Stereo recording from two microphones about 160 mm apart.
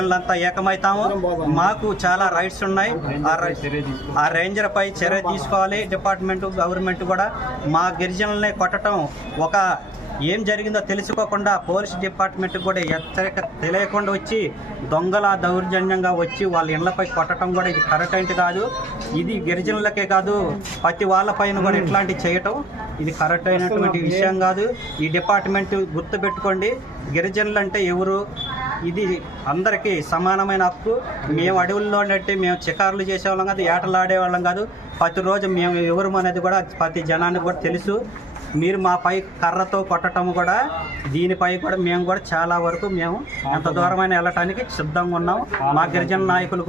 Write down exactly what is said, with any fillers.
అంతా ఏకమవుతాము. మాకు చాలా రైట్స్ ఉన్నాయి. ఆ రేంజర్ పై చర్య తీసుకోవాలి డిపార్ట్మెంట్, గవర్నమెంట్ కూడా. మా గిరిజనులనే కొట్టడం, ఒక ఏం జరిగిందో తెలుసుకోకుండా పోలీస్ డిపార్ట్మెంట్ కూడా హెచ్చరిక తెలియకుండా వచ్చి దొంగల దౌర్జన్యంగా వచ్చి వాళ్ళ ఇళ్లపై కొట్టడం కూడా ఇది కరెక్ట్ కాదు. ఇది గిరిజనులకే కాదు, ప్రతి వాళ్ళపైన కూడా ఇట్లాంటి చేయటం ఇది కరెక్ట్ అయినటువంటి విషయం కాదు. ఈ డిపార్ట్మెంట్ గుర్తుపెట్టుకోండి, గిరిజనులు అంటే ఎవరు, ఇది అందరికీ సమానమైన హక్కు. మేము అడవుల్లో ఉన్నట్టు మేము చికారులు చేసేవాళ్ళం కాదు, ఏటలాడేవాళ్ళం కాదు. ప్రతిరోజు మేము ఎవరు అనేది కూడా ప్రతి జనానికి కూడా తెలుసు. మీరు మాపై కర్రతో కొట్టడం కూడా, దీనిపై కూడా మేము కూడా చాలా వరకు మేము ఎంత దూరమైన వెళ్ళటానికి సిద్ధంగా ఉన్నాం. మా గిరిజన నాయకులు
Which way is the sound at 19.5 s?
15° left (ahead or behind).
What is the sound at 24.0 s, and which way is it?
A man's voice, 20° left (ahead or behind).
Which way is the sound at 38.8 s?
15° left (ahead or behind).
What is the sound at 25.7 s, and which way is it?
A man's voice, 20° left (ahead or behind).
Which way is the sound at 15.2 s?
10° left (ahead or behind).